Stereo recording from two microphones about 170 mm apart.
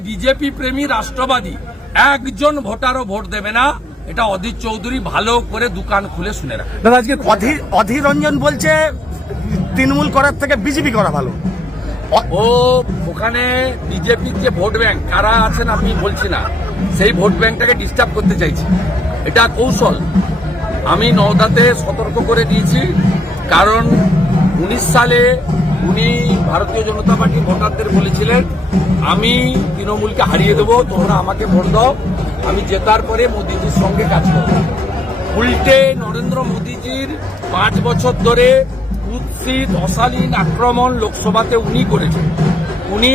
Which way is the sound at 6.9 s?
10° right (ahead or behind).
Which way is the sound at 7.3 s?
Centre (ahead or behind).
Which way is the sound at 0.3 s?
Centre (ahead or behind).